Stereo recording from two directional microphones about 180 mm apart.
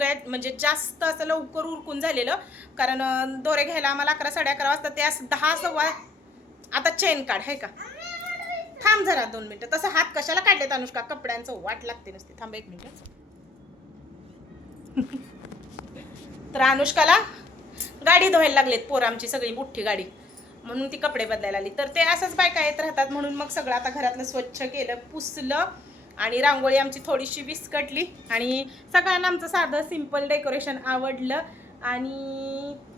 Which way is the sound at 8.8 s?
15° right (ahead or behind).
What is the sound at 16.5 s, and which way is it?
A woman's voice, centre (ahead or behind).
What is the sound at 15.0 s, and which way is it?
A woman's voice, 5° right (ahead or behind).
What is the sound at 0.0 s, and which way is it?
A woman's voice, 10° right (ahead or behind).